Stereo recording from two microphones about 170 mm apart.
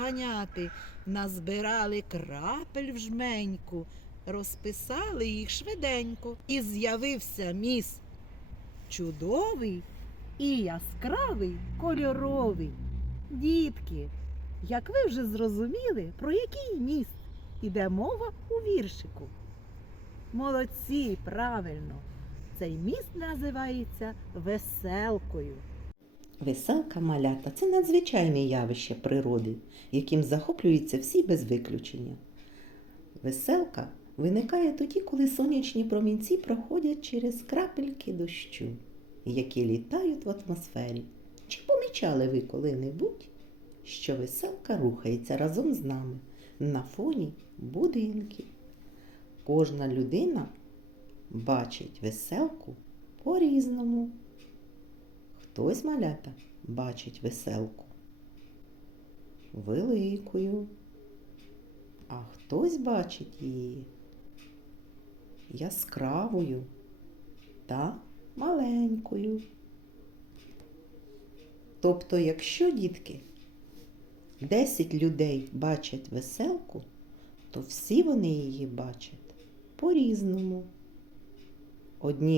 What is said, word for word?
ганяти. Назбирали крапель в жменьку, розписали їх швиденько. І з'явився міс чудовий і яскравий, кольоровий. Дітки, як ви вже зрозуміли, про який міст іде мова у віршику? Молодці, правильно! Цей міст називається веселкою. Веселка, малята, це надзвичайне явище природи, яким захоплюються всі без виключення. Веселка виникає тоді, коли сонячні промінці проходять через крапельки дощу, які літають в атмосфері. Чи помічали ви коли-небудь, що веселка рухається разом з нами на фоні будинків? Кожна людина бачить веселку по-різному. Хтось, малята, бачить веселку великою, а хтось бачить її яскравою та маленькою. Тобто, якщо, дітки, десять людей бачать веселку, то всі вони її бачать по-різному. Одні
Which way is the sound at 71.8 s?
50° right (ahead or behind).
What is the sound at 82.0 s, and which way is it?
Speech, 45° right (ahead or behind).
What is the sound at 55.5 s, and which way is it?
Speech, 45° right (ahead or behind).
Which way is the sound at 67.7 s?
45° right (ahead or behind).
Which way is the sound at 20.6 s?
35° left (ahead or behind).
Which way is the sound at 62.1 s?
45° right (ahead or behind).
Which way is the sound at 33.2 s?
45° right (ahead or behind).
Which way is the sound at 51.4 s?
45° right (ahead or behind).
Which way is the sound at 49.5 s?
45° right (ahead or behind).